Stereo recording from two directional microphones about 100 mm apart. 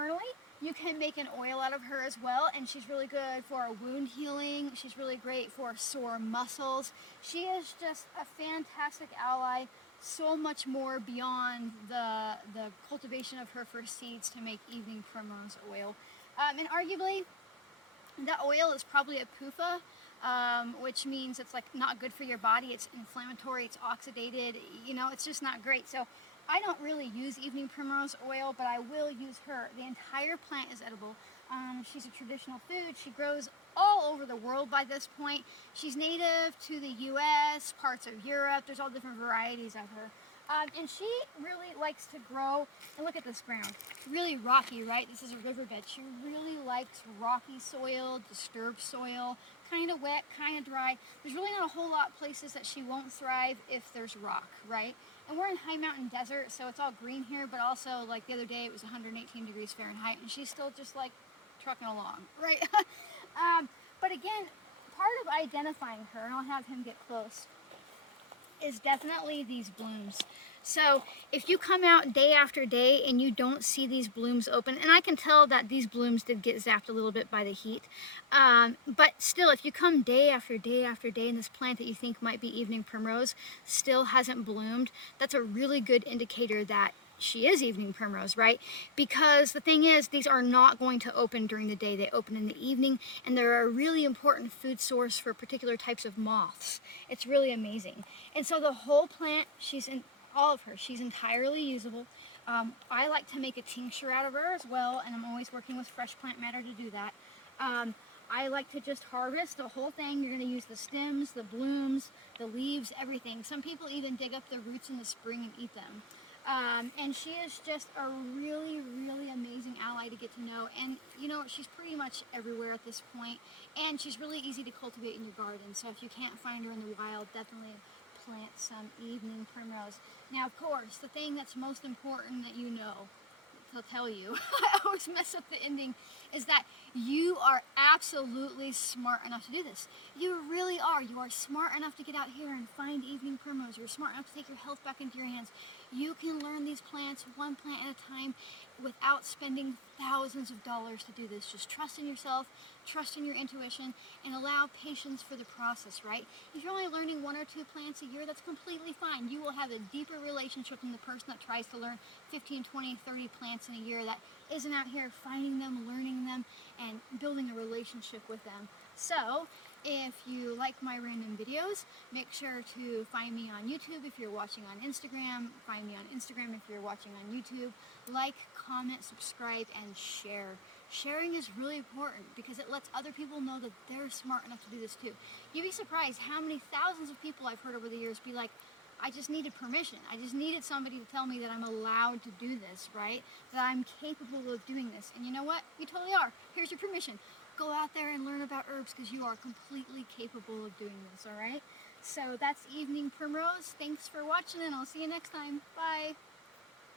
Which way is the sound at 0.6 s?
30° left (ahead or behind).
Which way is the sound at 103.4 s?
85° left.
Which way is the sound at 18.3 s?
40° left (ahead or behind).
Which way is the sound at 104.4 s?
40° left (ahead or behind).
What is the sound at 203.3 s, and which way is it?
Speech, 40° left (ahead or behind).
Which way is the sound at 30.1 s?
35° left (ahead or behind).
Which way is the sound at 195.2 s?
40° left (ahead or behind).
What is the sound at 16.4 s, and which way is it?
Speech, 40° left (ahead or behind).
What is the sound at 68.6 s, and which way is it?
Speech, 90° left.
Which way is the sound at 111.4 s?
45° left (ahead or behind).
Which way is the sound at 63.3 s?
40° left (ahead or behind).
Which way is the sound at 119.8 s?
60° left (ahead or behind).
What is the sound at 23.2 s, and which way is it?
Speech, 45° left (ahead or behind).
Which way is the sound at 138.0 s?
50° left (ahead or behind).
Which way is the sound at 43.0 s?
25° left (ahead or behind).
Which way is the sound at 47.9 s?
50° left (ahead or behind).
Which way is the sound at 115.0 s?
50° left (ahead or behind).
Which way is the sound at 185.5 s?
45° left (ahead or behind).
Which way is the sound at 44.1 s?
65° left (ahead or behind).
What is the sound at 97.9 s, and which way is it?
Speech, 65° left (ahead or behind).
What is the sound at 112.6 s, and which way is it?
Speech, 60° left (ahead or behind).